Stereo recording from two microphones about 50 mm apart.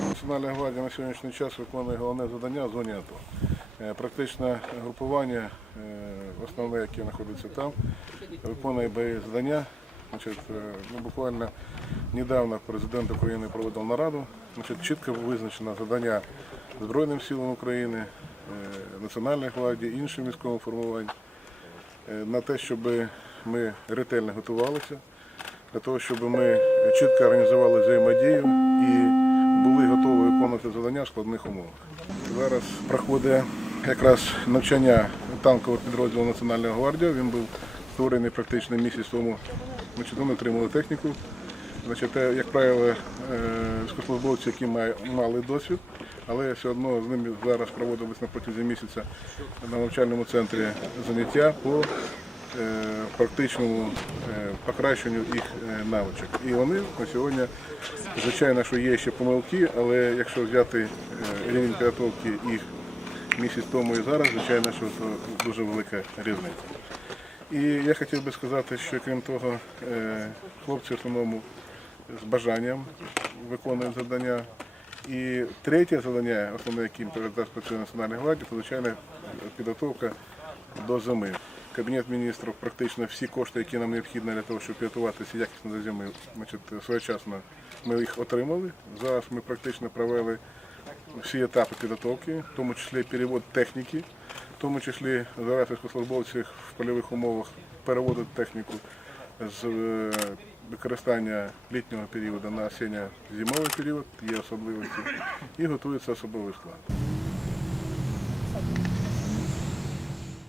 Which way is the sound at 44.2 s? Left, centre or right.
Centre.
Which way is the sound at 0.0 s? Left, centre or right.
Centre.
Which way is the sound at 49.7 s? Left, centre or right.
Centre.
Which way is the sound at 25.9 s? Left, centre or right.
Centre.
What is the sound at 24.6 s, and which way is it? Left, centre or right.
Speech, centre.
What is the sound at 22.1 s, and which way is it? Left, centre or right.
Speech, centre.